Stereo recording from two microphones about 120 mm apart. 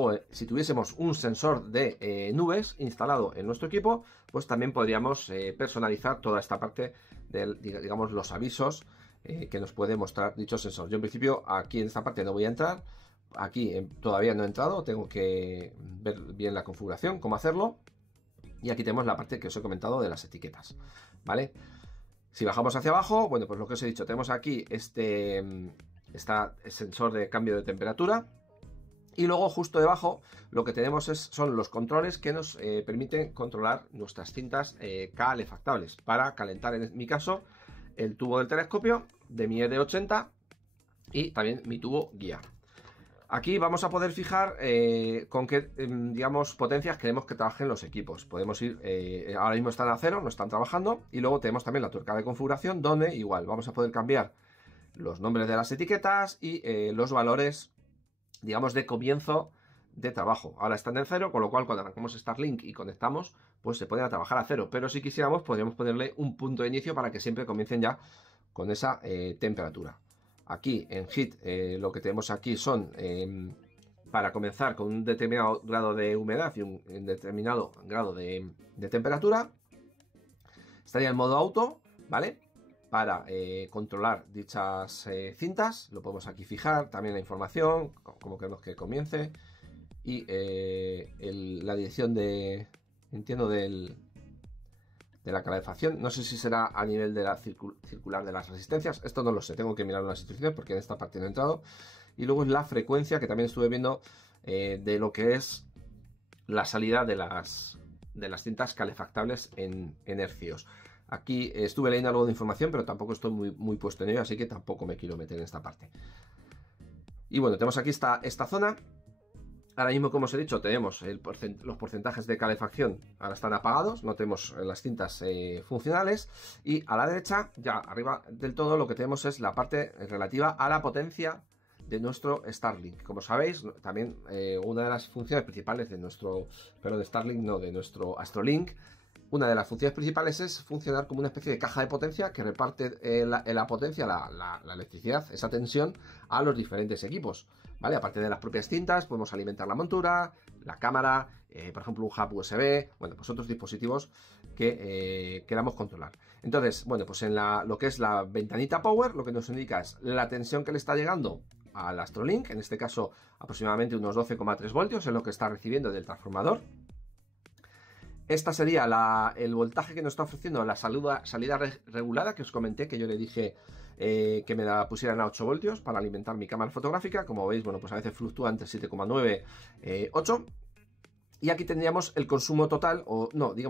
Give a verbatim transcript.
Si tuviésemos un sensor de eh, nubes instalado en nuestro equipo, pues también podríamos eh, personalizar toda esta parte de, digamos, los avisos eh, que nos puede mostrar dicho sensor. Yo en principio aquí en esta parte no voy a entrar, aquí eh, todavía no he entrado, tengo que ver bien la configuración, cómo hacerlo. Y aquí tenemos la parte que os he comentado de las etiquetas, ¿vale? Si bajamos hacia abajo, bueno, pues lo que os he dicho, tenemos aquí este, este sensor de cambio de temperatura. Y luego justo debajo lo que tenemos es, son los controles que nos eh, permiten controlar nuestras cintas eh, calefactables para calentar, en mi caso, el tubo del telescopio de mi E D ochenta y también mi tubo guía. Aquí vamos a poder fijar eh, con qué, eh, digamos, potencias queremos que trabajen los equipos. Podemos ir, eh, ahora mismo están a cero, no están trabajando. Y luego tenemos también la tuerca de configuración donde igual vamos a poder cambiar los nombres de las etiquetas y eh, los valores, digamos, de comienzo de trabajo. Ahora están en cero, con lo cual cuando arrancamos Starlink y conectamos, pues se pueden a trabajar a cero. Pero si quisiéramos, podríamos ponerle un punto de inicio para que siempre comiencen ya con esa eh, temperatura. Aquí en Heat eh, lo que tenemos aquí son eh, para comenzar con un determinado grado de humedad y un, un determinado grado de, de temperatura. Estaría en modo auto, ¿vale? Para eh, controlar dichas eh, cintas, lo podemos aquí fijar, también la información, como queremos que comience, y eh, el, la dirección de, entiendo, del, de la calefacción. No sé si será a nivel de la circul, circular de las resistencias, esto no lo sé, tengo que mirar unas instrucciones porque en esta parte no he entrado. Y luego es la frecuencia, que también estuve viendo eh, de lo que es la salida de las, de las cintas calefactables en, en hercios. Aquí estuve leyendo algo de información, pero tampoco estoy muy, muy puesto en ello, así que tampoco me quiero meter en esta parte. Y bueno, tenemos aquí esta, esta zona. Ahora mismo, como os he dicho, tenemos el porcent los porcentajes de calefacción, ahora están apagados, no tenemos las cintas eh, funcionales. Y a la derecha, ya arriba del todo, lo que tenemos es la parte relativa a la potencia de nuestro Starlink. Como sabéis, también eh, una de las funciones principales de nuestro, pero de Starlink, no, de nuestro Astrolink, una de las funciones principales es funcionar como una especie de caja de potencia que reparte eh, la, la potencia, la, la, la electricidad, esa tensión a los diferentes equipos, ¿vale? Aparte de las propias cintas, podemos alimentar la montura, la cámara, eh, por ejemplo un hub U S B, bueno, pues otros dispositivos que eh, queramos controlar. Entonces, bueno, pues en la, lo que es la ventanita Power, lo que nos indica es la tensión que le está llegando al Astrolink, en este caso aproximadamente unos doce coma tres voltios, es lo que está recibiendo del transformador. Esta sería la, el voltaje que nos está ofreciendo la salida, salida re, regulada que os comenté, que yo le dije eh, que me la pusieran a ocho voltios para alimentar mi cámara fotográfica. Como veis, bueno, pues a veces fluctúa entre siete coma nueve y eh, ocho. Y aquí tendríamos el consumo total, o no, digamos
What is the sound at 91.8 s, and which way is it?
Speech, 30° left (ahead or behind).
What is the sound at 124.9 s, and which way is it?
Speech, 35° left (ahead or behind).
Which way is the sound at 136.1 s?
45° left (ahead or behind).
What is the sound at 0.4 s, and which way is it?
Speech, 30° left (ahead or behind).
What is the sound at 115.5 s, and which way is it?
Speech, 25° left (ahead or behind).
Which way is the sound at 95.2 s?
30° left (ahead or behind).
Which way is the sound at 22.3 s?
25° left (ahead or behind).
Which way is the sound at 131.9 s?
30° left (ahead or behind).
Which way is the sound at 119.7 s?
20° left (ahead or behind).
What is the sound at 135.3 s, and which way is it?
Speech, 20° left (ahead or behind).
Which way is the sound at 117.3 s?
30° left (ahead or behind).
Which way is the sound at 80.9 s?
25° left (ahead or behind).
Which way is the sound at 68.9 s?
30° left (ahead or behind).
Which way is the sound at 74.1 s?
15° left (ahead or behind).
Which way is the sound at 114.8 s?
35° left (ahead or behind).